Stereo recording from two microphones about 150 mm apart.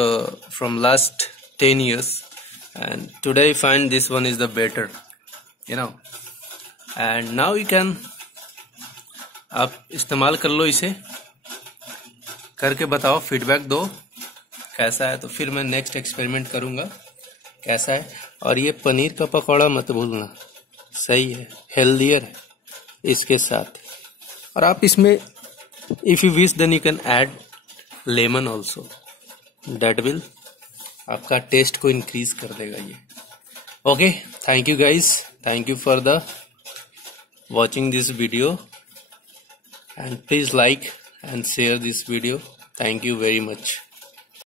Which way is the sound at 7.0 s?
40° left (ahead or behind).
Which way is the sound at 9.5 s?
35° left (ahead or behind).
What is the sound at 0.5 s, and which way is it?
Speech, 30° left (ahead or behind).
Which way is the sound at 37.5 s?
50° left (ahead or behind).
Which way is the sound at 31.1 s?
65° left (ahead or behind).